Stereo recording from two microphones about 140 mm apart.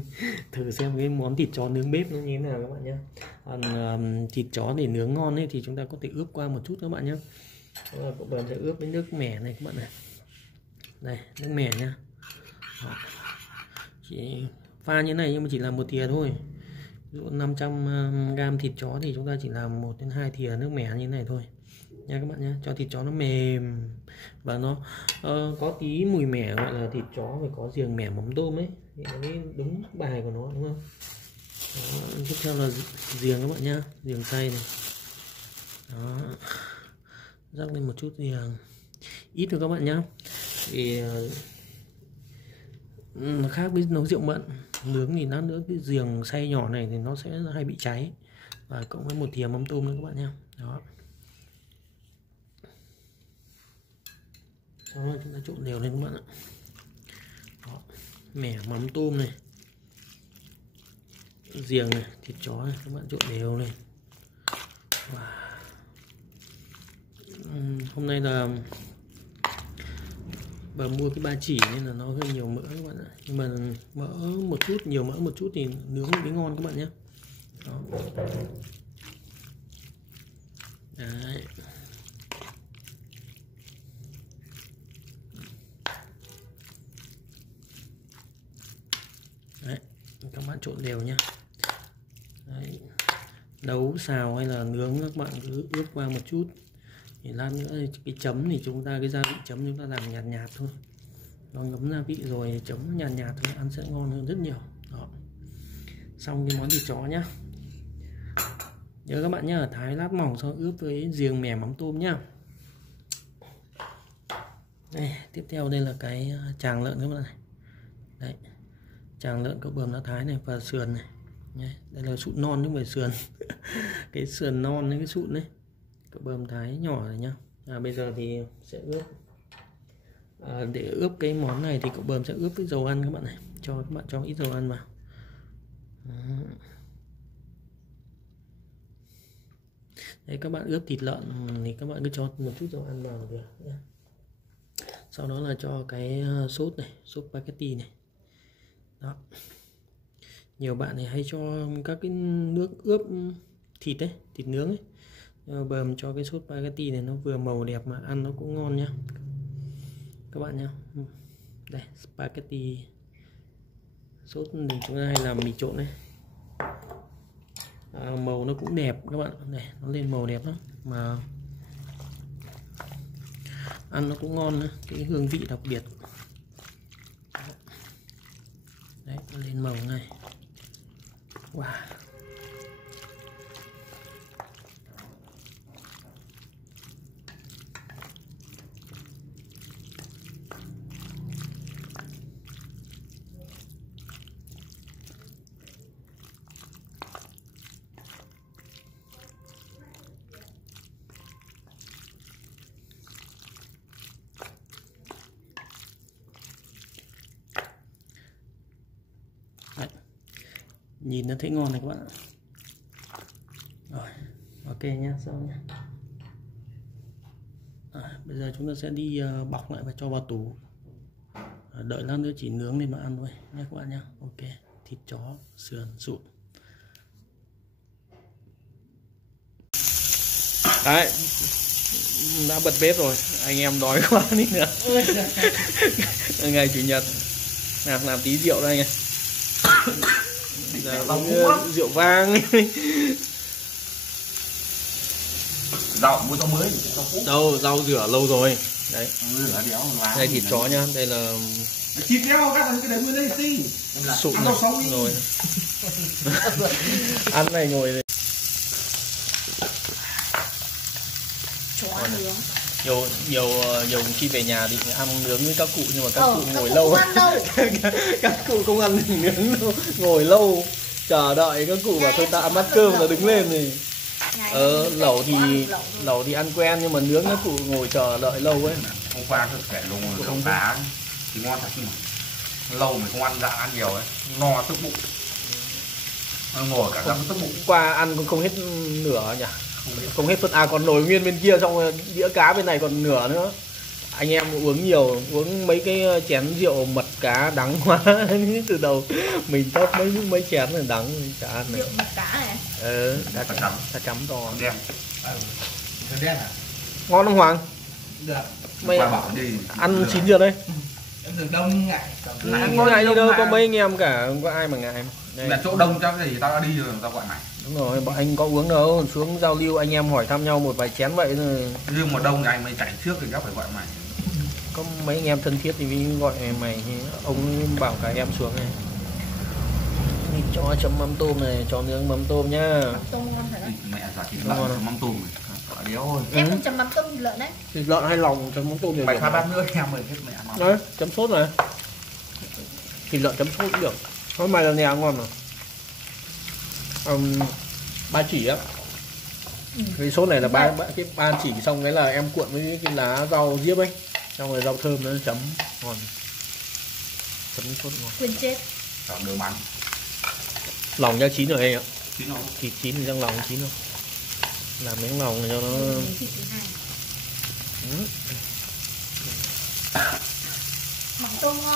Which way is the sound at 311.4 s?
55° left (ahead or behind).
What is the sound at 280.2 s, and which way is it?
Speech, 10° left (ahead or behind).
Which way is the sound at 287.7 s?
10° left (ahead or behind).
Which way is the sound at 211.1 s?
85° left.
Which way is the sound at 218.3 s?
85° left.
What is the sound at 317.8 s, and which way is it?
Speech, 20° left (ahead or behind).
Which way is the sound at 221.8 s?
75° left (ahead or behind).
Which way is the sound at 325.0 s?
15° left (ahead or behind).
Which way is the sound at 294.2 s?
5° left (ahead or behind).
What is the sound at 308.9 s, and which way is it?
Speech, centre (ahead or behind).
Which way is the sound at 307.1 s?
10° left (ahead or behind).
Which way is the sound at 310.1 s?
Centre (ahead or behind).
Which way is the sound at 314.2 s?
15° left (ahead or behind).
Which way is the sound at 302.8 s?
5° left (ahead or behind).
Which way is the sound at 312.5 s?
Centre (ahead or behind).